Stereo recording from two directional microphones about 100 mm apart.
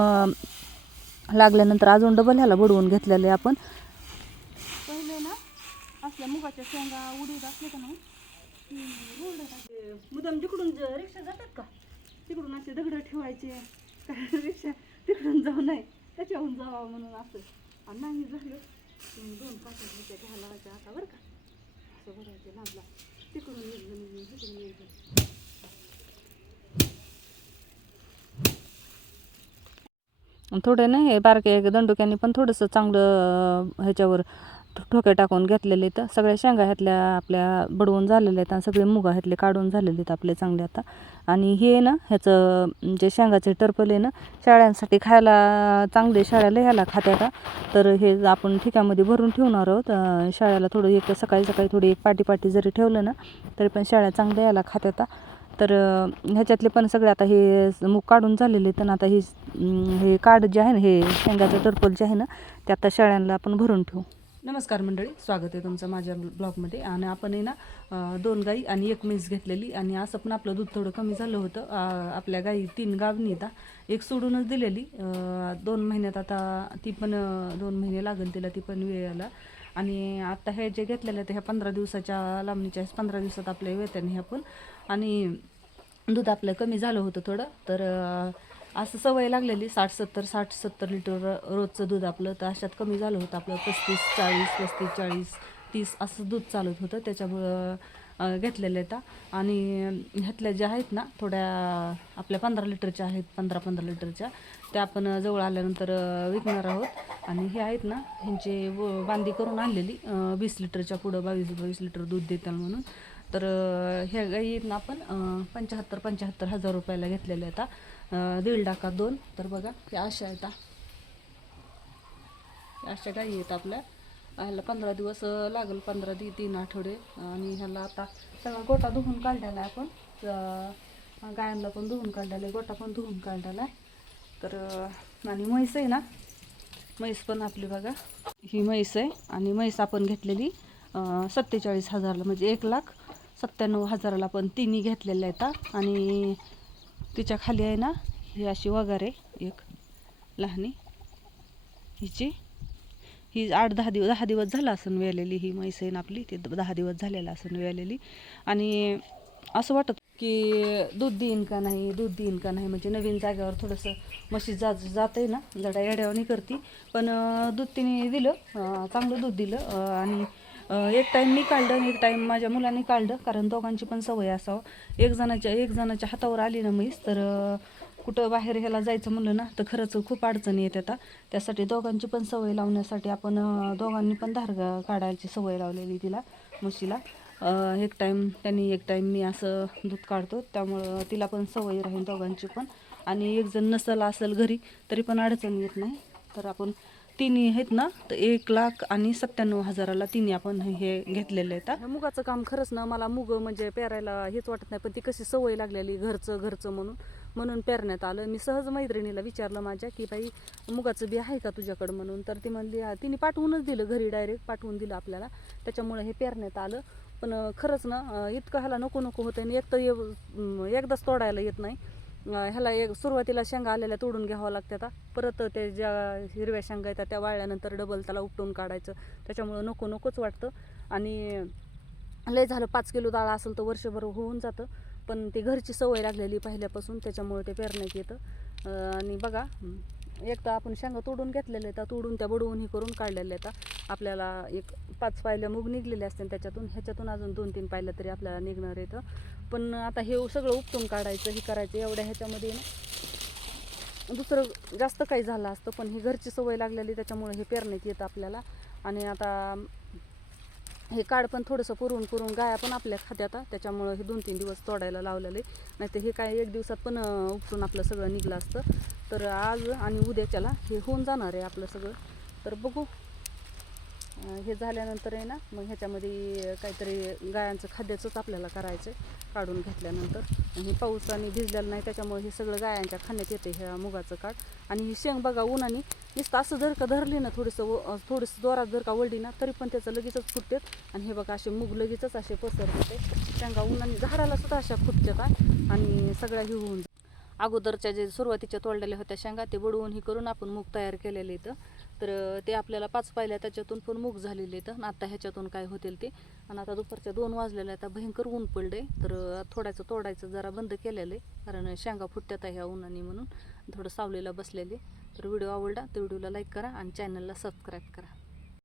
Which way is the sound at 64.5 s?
30° left (ahead or behind).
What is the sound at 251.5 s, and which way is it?
Speech, 10° left (ahead or behind).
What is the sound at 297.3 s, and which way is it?
Speech, centre (ahead or behind).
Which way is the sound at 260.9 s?
30° left (ahead or behind).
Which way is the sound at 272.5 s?
25° left (ahead or behind).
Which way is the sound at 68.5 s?
25° left (ahead or behind).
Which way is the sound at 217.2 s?
30° left (ahead or behind).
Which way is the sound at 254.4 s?
30° left (ahead or behind).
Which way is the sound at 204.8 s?
35° left (ahead or behind).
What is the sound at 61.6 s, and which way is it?
Speech, 30° right (ahead or behind).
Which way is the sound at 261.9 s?
20° left (ahead or behind).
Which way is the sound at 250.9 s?
5° right (ahead or behind).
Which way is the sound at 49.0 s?
15° right (ahead or behind).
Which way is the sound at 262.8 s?
35° left (ahead or behind).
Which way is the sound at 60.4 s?
10° right (ahead or behind).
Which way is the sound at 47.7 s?
30° right (ahead or behind).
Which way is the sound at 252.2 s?
85° right.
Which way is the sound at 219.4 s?
35° left (ahead or behind).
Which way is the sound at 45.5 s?
10° right (ahead or behind).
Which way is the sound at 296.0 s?
30° left (ahead or behind).